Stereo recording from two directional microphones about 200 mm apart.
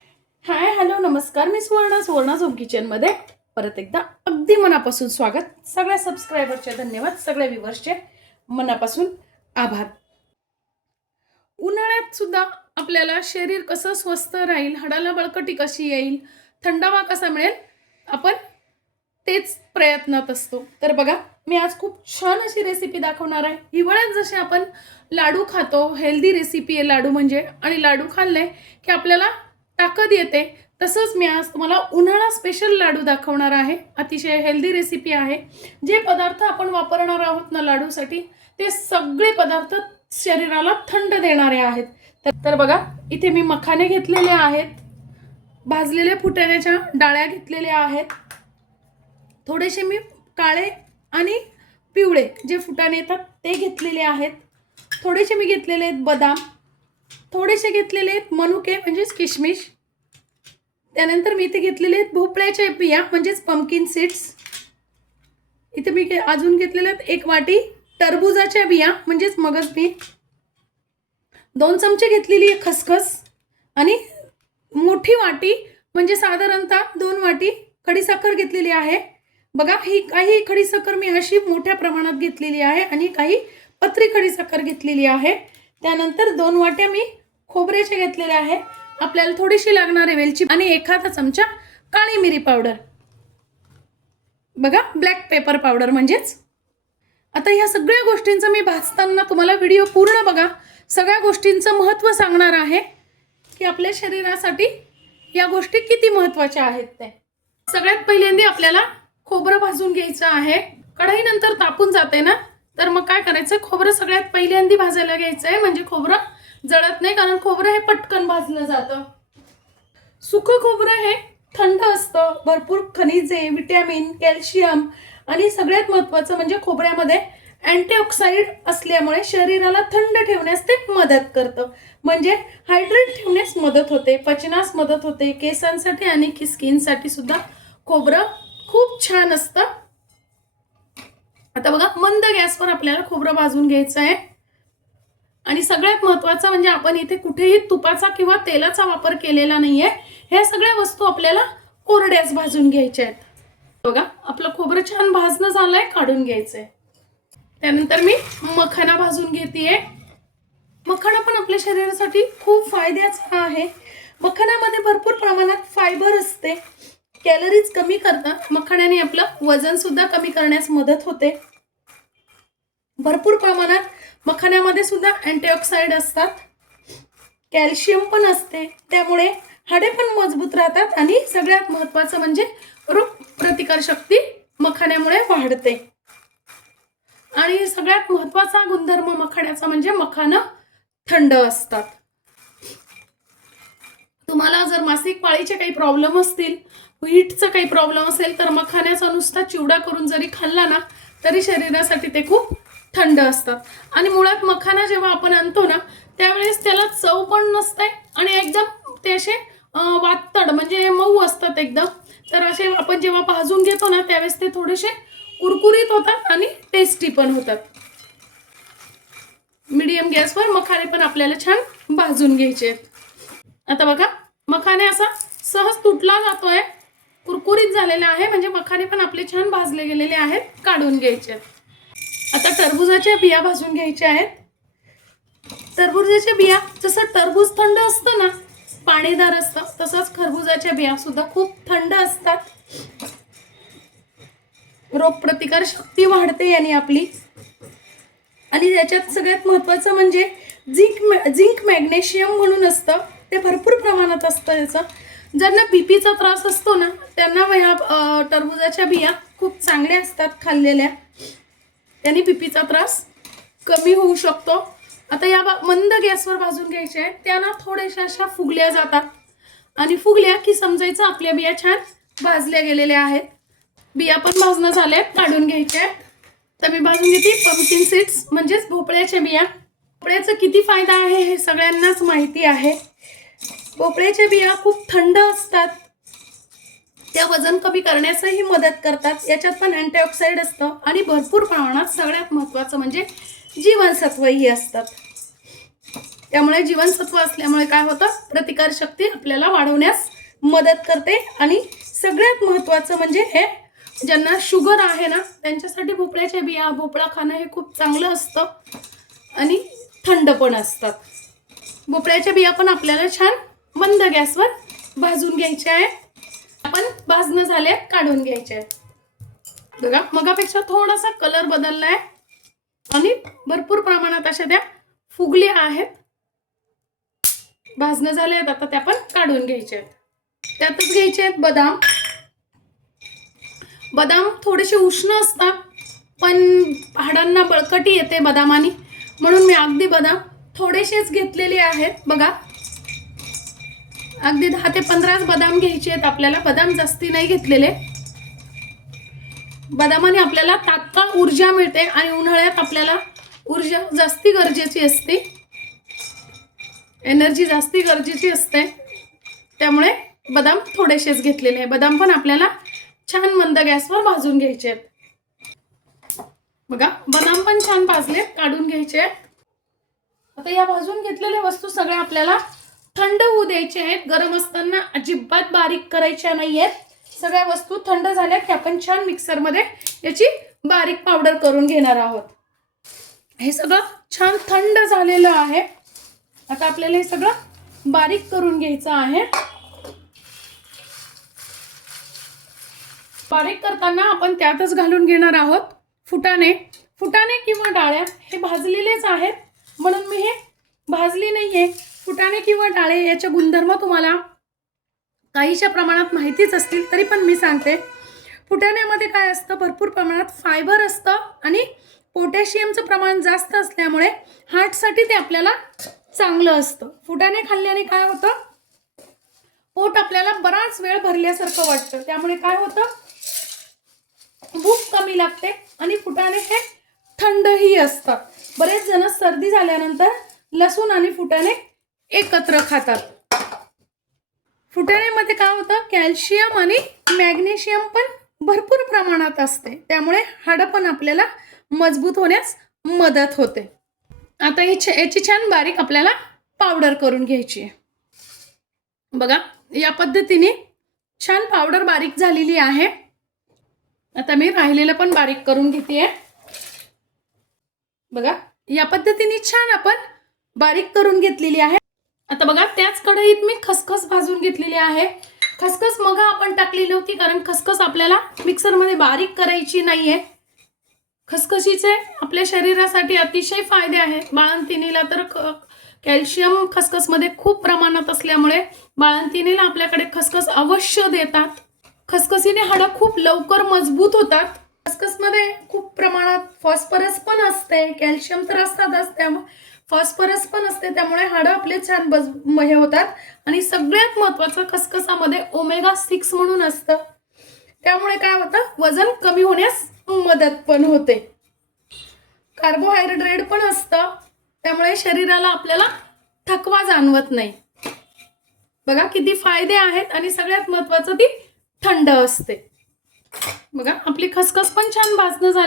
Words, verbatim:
Hi hello नमस्कार, मी Suvarna Suvarna home किचनमध्ये परत एकदा अगदी मनापासून स्वागत. सगळ्या सबस्क्रायबरचे धन्यवाद, सगळ्या व्ह्यूअर्सचे मनापासून आभार. उन्हाळ्यात सुद्धा आपल्याला शरीर कसं स्वस्थ राहील, हाडाला बळकटी कशी येईल, थंडावा कसा मिळेल, आपण तेच प्रयत्नात असतो. तर बघा, मी आज खूप छान अशी रेसिपी दाखवणार आहे. हिवाळ्यात जसे आपण लाडू खातो, हेल्दी रेसिपी आहे लाडू म्हणजे, आणि लाडू खाल्ले की आपल्याला ताकद येते, तसंच मी आज तुम्हाला उन्हाळा स्पेशल लाडू दाखवणार आहे. अतिशय हेल्दी रेसिपी आहे. जे पदार्थ आपण वापरणार आहोत ना लाडूसाठी, ते सगळे पदार्थ शरीराला थंड देणारे आहेत. तर बघा, इथे मी मखाने घेतलेले आहेत, भाजलेल्या फुटाण्याच्या डाळ्या घेतलेल्या आहेत, थोडेसे मी काळे आणि पिवळे जे फुटाणे येतात ते घेतलेले आहेत, थोडेसे मी घेतलेले आहेत बदाम, थोडेसे घेतलेले आहेत मनुके म्हणजेच किशमिश, त्यानंतर मी इथे घेतलेले आहेत भोपळ्याच्या बिया म्हणजेच पंपकिन सीड्स, इथे मी अजून घेतलेले आहेत एक वाटी टरबुजाच्या बिया म्हणजेच मगज बी, दोन चमचे घेतलेली आहे खसखस, आणि मोठी वाटी म्हणजे साधारणतः दोन वाटी खडीसाखर घेतलेली आहे. बघा, ही काही खडीसाखर मी अशी मोठ्या प्रमाणात घेतलेली आहे आणि काही पत्री खडीसाखर घेतलेली आहे. त्यानंतर दोन वाट्या मी खोबऱ्याचे घेतलेले आहे, आपल्याला थोडीशी लागणार आहे वेलची, आणि एखादा चमचा काळी मिरी पावडर, बघा ब्लॅक पेपर पावडर म्हणजेच. आता ह्या सगळ्या गोष्टींचं मी भाजताना तुम्हाला व्हिडिओ पूर्ण बघा, सगळ्या गोष्टींचं महत्त्व सांगणार आहे की आपल्या शरीरासाठी या गोष्टी किती महत्त्वाच्या आहेत ते. सगळ्यात पहिल्यांदा आपल्याला खोबरं भाजून घ्यायचं आहे. कढई नंतर तापून जाते ना, तर मग काय करायचं, खोबरं सगळ्यात पहिल्यांदा भाजायला घ्यायचं आहे, म्हणजे खोबरं जळत नाही, कारण खोबरं हे पटकन भाजलं जातं. सुकं खोबरं हे थंड असतं, भरपूर खनिजे, विटॅमिन, कॅल्शियम, आणि सगळ्यात महत्त्वाचं म्हणजे खोबऱ्यामध्ये अँटीऑक्सिडंट असल्यामुळे शरीराला थंड ठेवण्यास ते मदत करतं, म्हणजे हायड्रेट ठेवण्यास मदत होते, पचनास मदत होते, केसांसाठी आणि स्किनसाठी सुद्धा खोबरं खूप छान असतं. आता बघा, मंद गॅसवर आपल्याला खोबरं भाजून घ्यायचं आहे. आणि सगळ्यात महत्त्वाचं म्हणजे आपण इथे कुठेही तुपाचा किंवा तेलाचा वापर केलेला नाहीये. ह्या सगळ्या वस्तू आपल्याला कोरड्याच भाजून घ्यायच्या आहेत. बघा, आपलं खोबरं छान भाजणं झालंय, काढून घ्यायचंय. त्यानंतर मी मखाना भाजून घेतेय. मखाना पण आपल्या शरीरासाठी खूप फायद्याचा आहे. मखानामध्ये भरपूर प्रमाणात फायबर असते, कॅलरीज कमी करतात. मखाण्याने आपलं वजन सुद्धा कमी करण्यास मदत होते. भरपूर प्रमाणात मखाण्यामध्ये सुद्धा अँटीऑक्सिडंट असतात, कॅल्शियम पण असते, त्यामुळे हाडे पण मजबूत राहतात, आणि सगळ्यात महत्त्वाचं म्हणजे रोग प्रतिकार शक्ती मखाण्यामुळे वाढते. आणि सगळ्यात महत्त्वाचा गुणधर्म मखाण्याचा म्हणजे मखाना थंड असतात. तुम्हाला जर मासिक पाळीचे काही प्रॉब्लेम असतील, हीटचा काही प्रॉब्लेम असेल, तर मखाण्याचा नुसता चिवडा करून जरी खाल्ला ना, तरी शरीरासाठी ते खूप थंड असतात. आणि मुळात मखाना जेव्हा आपण आणतो ना, त्यावेळेस त्याला चव पण नसते, आणि एकदम ते असे वातड म्हणजे मऊ असतात एकदम. तर असे आपण जेव्हा भाजून घेतो ना, त्यावेळेस ते थोडेसे कुरकुरीत होतात आणि टेस्टी पण होतात. मीडियम गॅसवर मखाने पण आपल्याला छान भाजून घ्यायचे आहेत. आता बघा, मखाने असा सहज तुटला जातोय, कुरकुरीत झालेला आहे, म्हणजे मखाने पण आपले छान भाजले गेलेले आहेत, काढून घ्यायचे आहेत. आता टरबुजाच्या बिया भाजून घ्यायच्या आहेत. टरबुजाच्या बिया, जसं टरबूज थंड असतं ना, पाणीदार असतं, तसंच खरबुजाच्या बिया सुद्धा खूप थंड असतात. रोगप्रतिकार शक्ती वाढते याने आपली. आणि त्याच्यात सगळ्यात महत्त्वाचं म्हणजे झिंक झिंक मॅग्नेशियम म्हणून असतं, ते भरपूर प्रमाणात असतं याचं. ज्यांना बीपीचा त्रास असतो ना, त्यांना ह्या टरबुजाच्या बिया खूप चांगल्या असतात खाल्लेल्या, त्याने बीपीचा त्रास कमी होऊ शकतो. आता या मंद गॅसवर भाजून घ्यायच्या आहेत. त्यांना थोड्याशा अशा फुगल्या जातात, आणि फुगल्या की समजायचं आपल्या बिया छान भाजल्या गेलेल्या आहेत. बिया पण भाजणं झाले, काढून घ्यायचे. तर मी भाजून घेते पंपकिन सीड्स म्हणजेच भोपळ्याच्या बिया. भोपळ्याचा किती फायदा आहे हे सगळ्यांनाच माहिती आहे. भोपळ्याच्या बिया खूप थंड असतात, त्या वजन कमी करण्यासही मदत करतात. याच्यात पण अँटीऑक्सिडंट असतं आणि भरपूर प्रमाणात सगळ्यात महत्त्वाचं म्हणजे जीवनसत्वही असतात. त्यामुळे जीवनसत्व असल्यामुळे काय होतं, प्रतिकारशक्ती आपल्याला वाढवण्यास मदत करते. आणि सगळ्यात महत्त्वाचं म्हणजे हे ज्यांना शुगर आहे ना त्यांच्यासाठी भोपळ्याच्या बिया, भोपळा खाणं हे खूप चांगलं असतं आणि थंड पण असतात. भोपळ्याच्या बिया पण आपल्याला छान मंद गॅसवर भाजून घ्यायच्या आहे. आपण भाजणं झाले, काढून घ्यायचे आहे. बघा मगापेक्षा थोडासा कलर बदललाय आणि भरपूर प्रमाणात अशा त्या फुगल्या आहेत. भाजणं झाले आहेत, आता त्या पण काढून घ्यायचे आहेत. त्यातच घ्यायचे आहेत बदाम. बदाम थोडेसे उष्ण असतात पण हाडांना बळकटी येते बदामाने, म्हणून मी अगदी बदाम थोडेसेच घेतलेले आहेत. बघा अगदी दहा ते पंधराच बदाम घ्यायचे आहेत आपल्याला, बदाम जास्ती नाही घेतलेले. बदामाने आपल्याला तात्काळ ऊर्जा मिळते आणि उन्हाळ्यात आपल्याला ऊर्जा जास्ती गरजेची असते, एनर्जी जास्ती गरजेची असते. त्यामुळे बदाम थोडेसेच घेतलेले आहे. बदाम पण आपल्याला छान मंद गॅसवर भाजून घ्यायचे आहेत. बघा बदाम पण छान भाजले, काढून घ्यायचे आहेत. आता या भाजून घेतलेल्या वस्तू सगळ्या आपल्याला थंड होऊ द्यायचे आहेत. गरम असताना अजिबात बारीक करायच्या नाहीयेत. सगळ्या वस्तू थंड झाल्या की आपण छान मिक्सरमध्ये याची बारीक पावडर करून घेणार आहोत. हे सगळं छान थंड झालेलं आहे. आता आपल्याला हे सगळं बारीक करून घ्यायचं आहे. बारीक करताना आपण त्यातच घालून घेणार आहोत फुटाणे. फुटाणे किंवा डाळ्या हे भाजलेलेच आहेत, म्हणून मी हे भाजली नाहीये. फुटाणे किंवा डाळे याचे गुणधर्म तुम्हाला काहीशा प्रमाणात माहितीच असतील, तरी पण मी सांगते. फुटाण्यामध्ये काय असतं, भरपूर प्रमाणात फायबर असतं आणि पोटॅशियमचं प्रमाण जास्त असल्यामुळे हार्टसाठी ते आपल्याला चांगलं असतं. फुटाणे खाल्ल्याने काय होतं, पोट आपल्याला बराच वेळ भरल्यासारखं वाटतं. त्यामुळे काय होतं, भूक कमी लागते आणि फुटाणे हे थंडही असतात. बरेच जण सर्दी झाल्यानंतर लसूण आणि फुटाणे एकत्र खातात. फुटाण्यामध्ये काय होतं, कॅल्शियम आणि मॅग्नेशियम पण भरपूर प्रमाणात असते, त्यामुळे हाडं पण आपल्याला मजबूत होण्यास मदत होते. आता याची छान बारीक आपल्याला पावडर करून घ्यायची आहे. बघा या पद्धतीने छान पावडर बारीक झालेली आहे. आता मी राहिलेलं पण बारीक करून घेते. बघा या पद्धतीने छान आपण बारीक करून घेतलेली आहे. आता बघा त्याच कढईत मी खसखस भाजून घेतलेली आहे. खसखस मग आपण टाकली नव्हती, कारण खसखस आपल्याला मिक्सरमध्ये बारीक करायची नाहीये. खसखशीचे आपल्या शरीरासाठी अतिशय फायदे आहेत. बाळंतिणीला तर कॅल्शियम खसखसमध्ये खूप प्रमाणात असल्यामुळे बाळंतिणीला आपल्याकडे खसखस अवश्य देतात. खसखसीने हाडं खूप लवकर मजबूत होतात. खसखसमध्ये खूप प्रमाणात फॉस्फरस पण असते, कॅल्शियम तर असतातच, त्यामुळे फॉस्फरस पण असते, त्यामुळे हाडं आपले छान मजे होतात. आणि सगळ्यात महत्त्वाचं खसखसामध्ये ओमेगा सिक्स म्हणून असतं, त्यामुळे काय होतं, वजन कमी होण्यास मदत पण होते. कार्बोहायड्रेट पण असतं, त्यामुळे शरीराला आपल्याला थकवा जाणवत नाही. बघा किती फायदे आहेत आणि सगळ्यात महत्त्वाचं ती थंड असते. बघा आपली खसखस पण छान भाजणं झाली.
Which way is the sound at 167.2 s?
40° left (ahead or behind).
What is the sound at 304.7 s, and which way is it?
A woman's voice, 40° left (ahead or behind).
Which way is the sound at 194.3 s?
40° left (ahead or behind).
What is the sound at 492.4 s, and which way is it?
A woman's voice, 50° left (ahead or behind).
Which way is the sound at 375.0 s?
35° right (ahead or behind).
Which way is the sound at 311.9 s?
45° left (ahead or behind).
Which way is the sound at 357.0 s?
40° left (ahead or behind).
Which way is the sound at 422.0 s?
40° right (ahead or behind).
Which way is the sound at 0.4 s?
30° right (ahead or behind).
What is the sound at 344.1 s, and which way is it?
A woman's voice, 40° left (ahead or behind).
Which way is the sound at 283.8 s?
40° left (ahead or behind).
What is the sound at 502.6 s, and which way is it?
A woman's voice, 50° left (ahead or behind).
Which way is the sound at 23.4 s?
40° right (ahead or behind).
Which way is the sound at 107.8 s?
50° left (ahead or behind).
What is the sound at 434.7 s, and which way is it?
A woman's voice, 55° right (ahead or behind).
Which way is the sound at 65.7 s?
45° right (ahead or behind).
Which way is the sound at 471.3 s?
30° left (ahead or behind).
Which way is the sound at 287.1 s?
45° left (ahead or behind).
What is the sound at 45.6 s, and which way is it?
A woman's voice, 40° right (ahead or behind).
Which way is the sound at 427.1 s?
50° right (ahead or behind).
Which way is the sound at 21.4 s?
30° right (ahead or behind).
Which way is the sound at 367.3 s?
25° left (ahead or behind).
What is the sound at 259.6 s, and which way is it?
A woman's voice, 40° left (ahead or behind).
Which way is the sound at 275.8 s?
50° left (ahead or behind).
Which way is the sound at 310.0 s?
35° left (ahead or behind).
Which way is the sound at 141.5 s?
40° left (ahead or behind).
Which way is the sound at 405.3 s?
55° right (ahead or behind).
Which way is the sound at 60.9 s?
40° right (ahead or behind).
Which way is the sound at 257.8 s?
40° left (ahead or behind).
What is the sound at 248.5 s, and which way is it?
A woman's voice, 35° left (ahead or behind).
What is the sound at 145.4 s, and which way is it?
A woman's voice, 30° left (ahead or behind).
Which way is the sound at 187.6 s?
35° left (ahead or behind).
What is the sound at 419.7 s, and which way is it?
A woman's voice, 50° right (ahead or behind).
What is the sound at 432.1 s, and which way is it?
A woman's voice, 55° right (ahead or behind).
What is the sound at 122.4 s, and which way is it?
A woman's voice, 30° left (ahead or behind).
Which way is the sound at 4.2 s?
45° right (ahead or behind).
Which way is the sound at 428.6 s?
40° right (ahead or behind).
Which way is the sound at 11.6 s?
40° right (ahead or behind).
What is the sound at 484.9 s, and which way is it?
Child singing, 45° left (ahead or behind).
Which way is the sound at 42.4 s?
10° right (ahead or behind).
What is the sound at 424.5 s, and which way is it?
Speech, 35° right (ahead or behind).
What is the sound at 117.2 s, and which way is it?
Speech, 45° left (ahead or behind).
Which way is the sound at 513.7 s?
40° left (ahead or behind).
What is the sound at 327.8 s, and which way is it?
Speech, 40° left (ahead or behind).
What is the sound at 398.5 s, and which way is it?
A woman's voice, 35° right (ahead or behind).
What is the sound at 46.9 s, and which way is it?
Speech, 50° right (ahead or behind).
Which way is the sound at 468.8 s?
30° left (ahead or behind).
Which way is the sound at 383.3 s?
50° right (ahead or behind).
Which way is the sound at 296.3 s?
45° left (ahead or behind).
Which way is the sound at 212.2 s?
35° left (ahead or behind).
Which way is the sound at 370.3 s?
25° right (ahead or behind).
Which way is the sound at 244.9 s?
40° left (ahead or behind).